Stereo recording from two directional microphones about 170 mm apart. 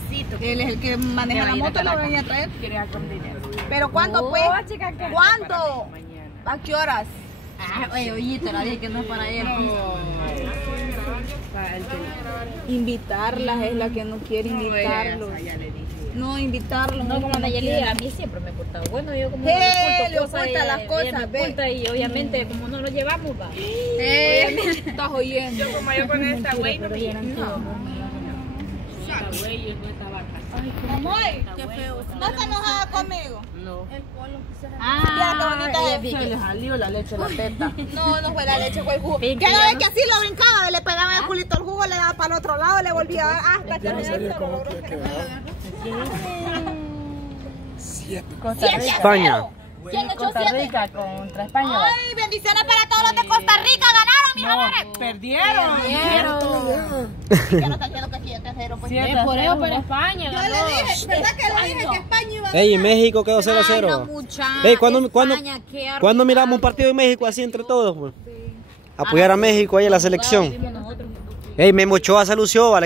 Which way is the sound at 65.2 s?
10° right (ahead or behind).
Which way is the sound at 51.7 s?
30° right (ahead or behind).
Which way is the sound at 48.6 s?
40° right (ahead or behind).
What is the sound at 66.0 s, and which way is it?
A man's voice, 50° right (ahead or behind).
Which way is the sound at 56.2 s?
20° left (ahead or behind).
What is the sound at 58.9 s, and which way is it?
Speech, 45° left (ahead or behind).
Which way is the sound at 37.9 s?
60° right (ahead or behind).